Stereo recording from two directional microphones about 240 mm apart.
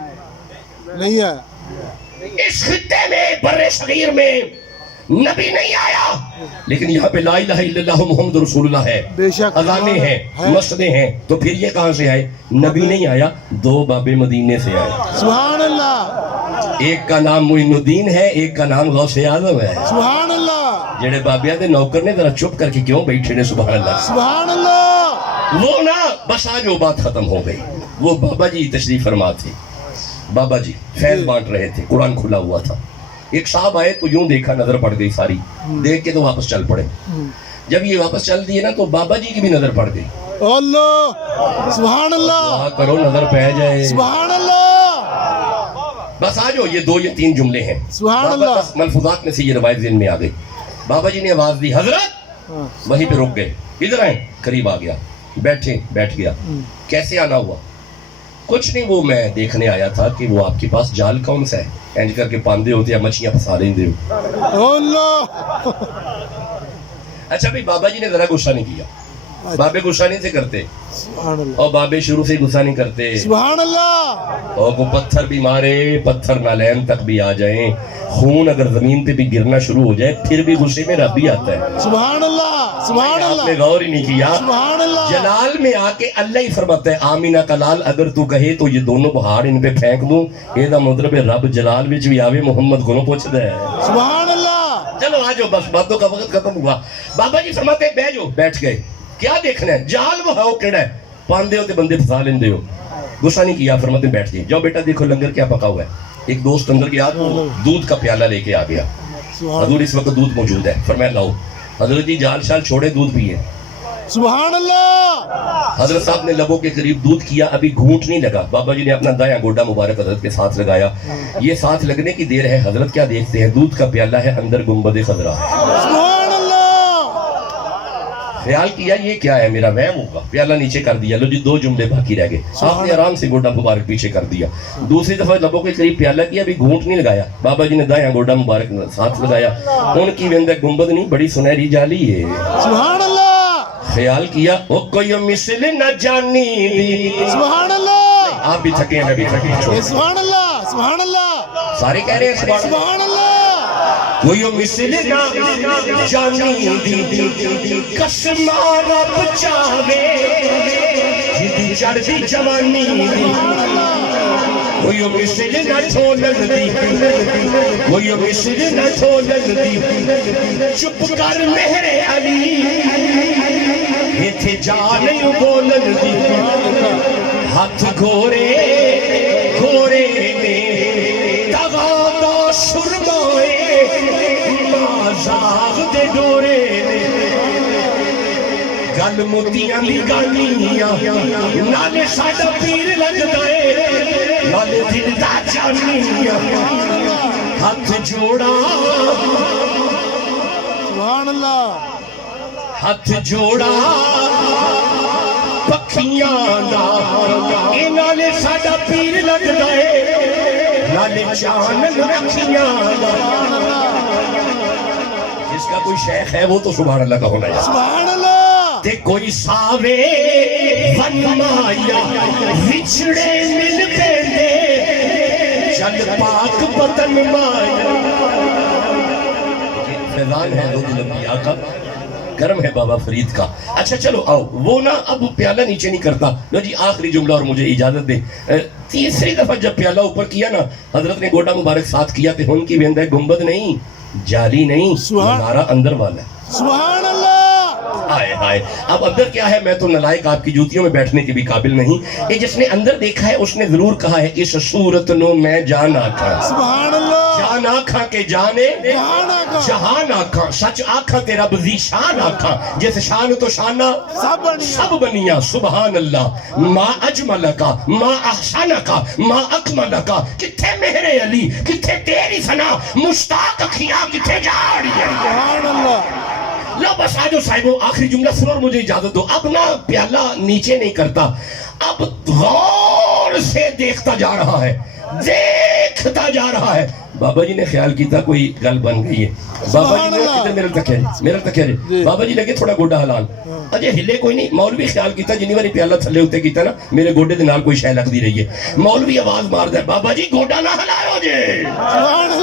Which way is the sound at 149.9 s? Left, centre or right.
Left.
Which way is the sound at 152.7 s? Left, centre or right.
Left.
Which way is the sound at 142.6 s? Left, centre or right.
Left.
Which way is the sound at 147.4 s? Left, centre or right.
Left.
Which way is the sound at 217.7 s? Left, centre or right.
Left.